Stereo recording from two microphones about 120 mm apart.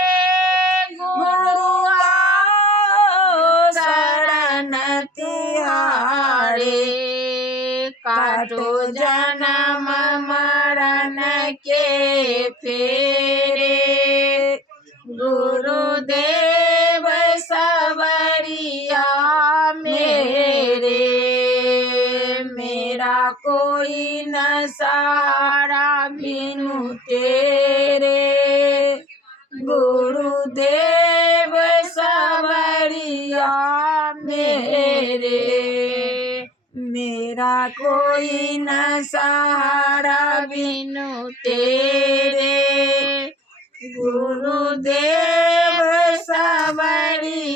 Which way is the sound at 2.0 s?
65° left (ahead or behind).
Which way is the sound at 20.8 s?
50° left (ahead or behind).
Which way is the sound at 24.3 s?
50° left (ahead or behind).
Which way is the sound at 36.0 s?
5° left (ahead or behind).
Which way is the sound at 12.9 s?
55° left (ahead or behind).